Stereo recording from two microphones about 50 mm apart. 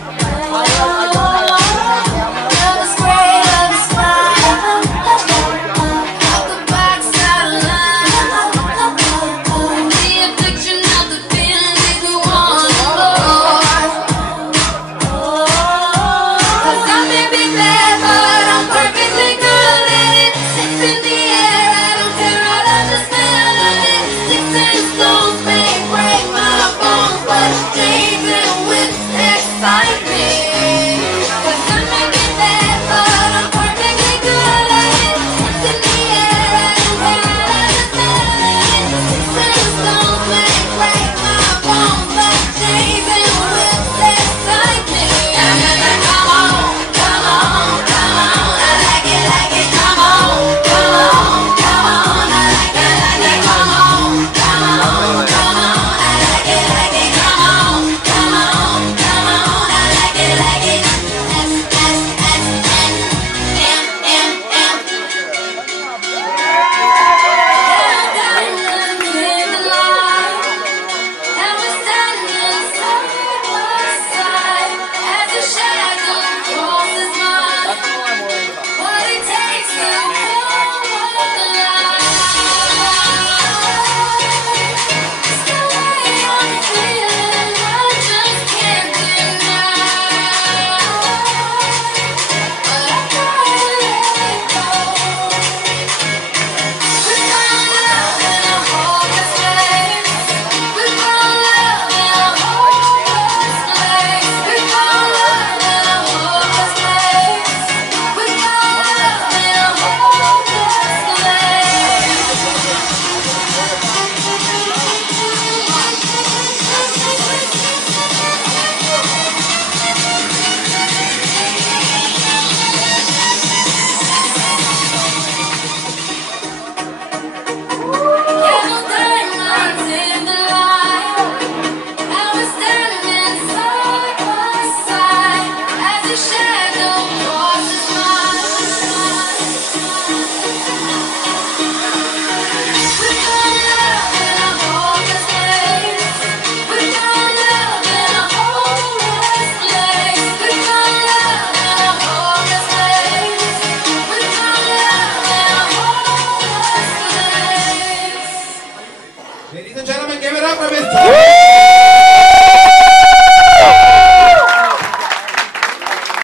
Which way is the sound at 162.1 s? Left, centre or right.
Centre.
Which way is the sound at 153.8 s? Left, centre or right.
Right.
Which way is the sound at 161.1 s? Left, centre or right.
Centre.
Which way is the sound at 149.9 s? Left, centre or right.
Right.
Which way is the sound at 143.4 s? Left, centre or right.
Right.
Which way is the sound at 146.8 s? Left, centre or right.
Right.